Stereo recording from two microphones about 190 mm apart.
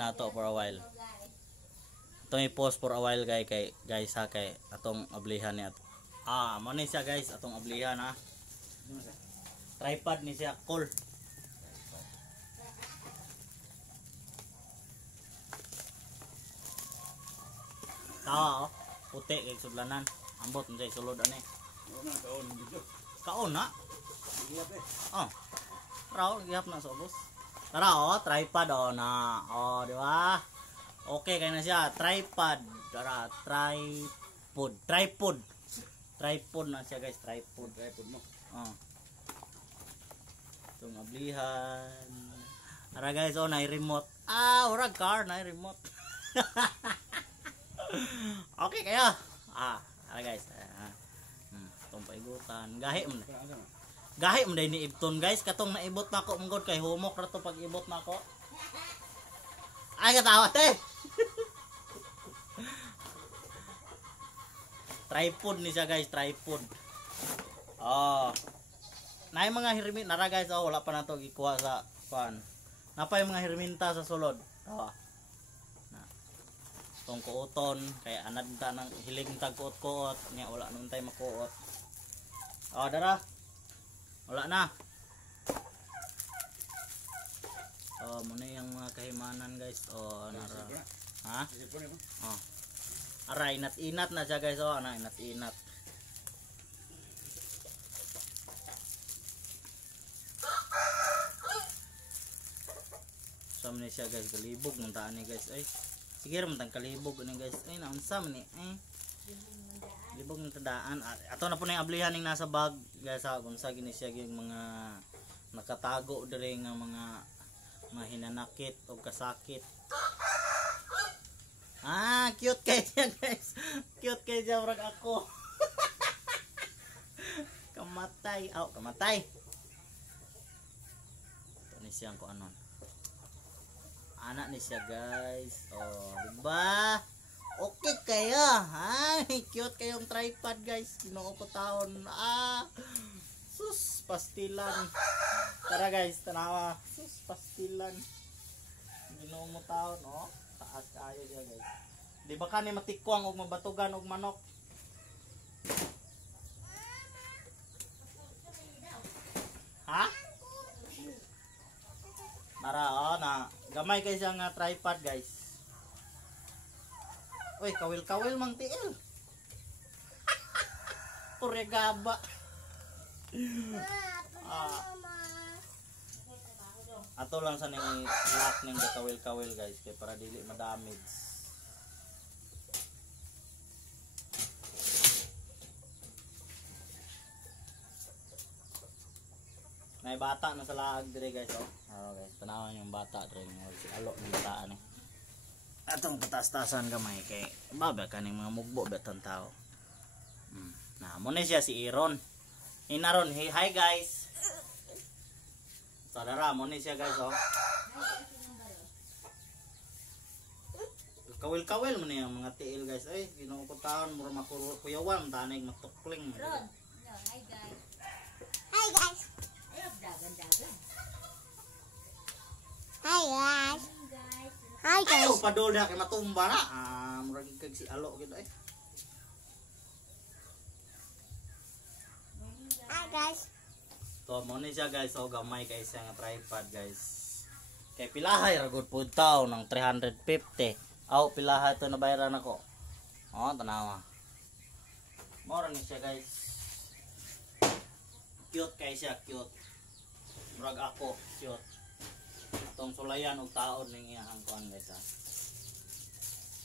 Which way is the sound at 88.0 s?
Centre (ahead or behind).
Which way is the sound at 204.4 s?
15° left (ahead or behind).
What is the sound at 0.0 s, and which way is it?
Speech, centre (ahead or behind).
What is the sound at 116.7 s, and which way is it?
Chicken, 5° right (ahead or behind).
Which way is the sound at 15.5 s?
Centre (ahead or behind).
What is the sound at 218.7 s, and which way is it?
Hands, 25° left (ahead or behind).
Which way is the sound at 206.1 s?
Centre (ahead or behind).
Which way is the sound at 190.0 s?
5° left (ahead or behind).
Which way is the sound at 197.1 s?
Centre (ahead or behind).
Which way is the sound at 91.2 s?
Centre (ahead or behind).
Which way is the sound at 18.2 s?
5° right (ahead or behind).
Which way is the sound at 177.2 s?
5° left (ahead or behind).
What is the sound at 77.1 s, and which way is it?
Speech, centre (ahead or behind).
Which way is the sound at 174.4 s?
5° left (ahead or behind).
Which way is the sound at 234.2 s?
Centre (ahead or behind).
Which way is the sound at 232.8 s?
10° left (ahead or behind).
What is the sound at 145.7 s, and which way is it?
Speech, 5° left (ahead or behind).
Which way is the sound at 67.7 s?
Centre (ahead or behind).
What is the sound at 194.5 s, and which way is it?
Speech, 5° left (ahead or behind).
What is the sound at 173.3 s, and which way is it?
Speech, 10° left (ahead or behind).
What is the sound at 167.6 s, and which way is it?
Speech, 5° left (ahead or behind).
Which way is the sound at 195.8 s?
15° left (ahead or behind).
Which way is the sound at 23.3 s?
5° right (ahead or behind).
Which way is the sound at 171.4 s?
5° left (ahead or behind).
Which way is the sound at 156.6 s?
30° left (ahead or behind).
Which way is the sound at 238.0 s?
5° right (ahead or behind).